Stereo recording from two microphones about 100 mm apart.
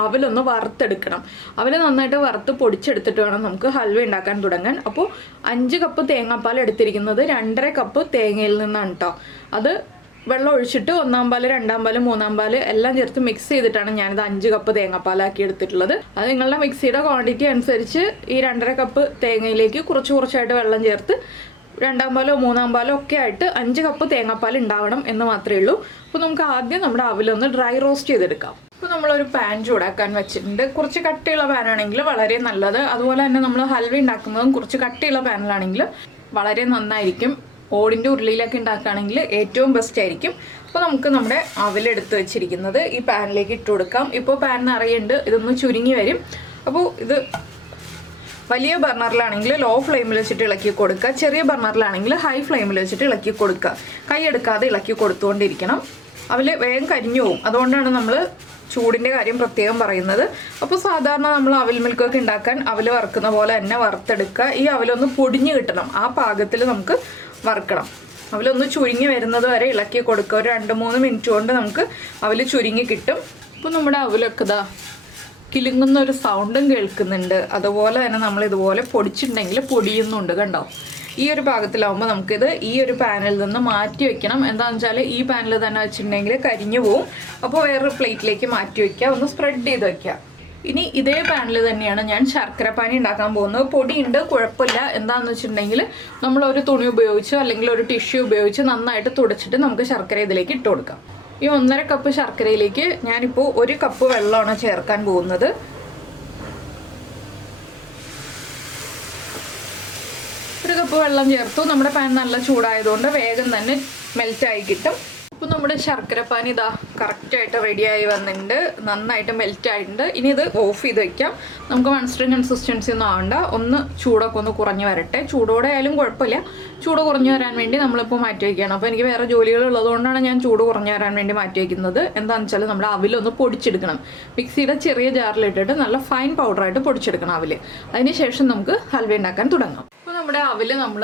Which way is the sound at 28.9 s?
35° left (ahead or behind).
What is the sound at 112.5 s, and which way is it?
Speech, 60° left (ahead or behind).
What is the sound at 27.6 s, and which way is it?
A woman's voice, 80° left.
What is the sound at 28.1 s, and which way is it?
Speech, 65° left (ahead or behind).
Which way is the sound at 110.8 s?
40° left (ahead or behind).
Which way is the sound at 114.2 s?
40° left (ahead or behind).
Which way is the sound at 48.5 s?
25° left (ahead or behind).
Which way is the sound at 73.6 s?
40° left (ahead or behind).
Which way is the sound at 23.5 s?
50° left (ahead or behind).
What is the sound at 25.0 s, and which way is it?
A woman's voice, 50° left (ahead or behind).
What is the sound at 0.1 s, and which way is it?
A woman's voice, 45° left (ahead or behind).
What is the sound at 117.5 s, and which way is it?
A woman's voice, 40° left (ahead or behind).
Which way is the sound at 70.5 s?
30° left (ahead or behind).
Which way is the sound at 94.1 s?
25° left (ahead or behind).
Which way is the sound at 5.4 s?
45° left (ahead or behind).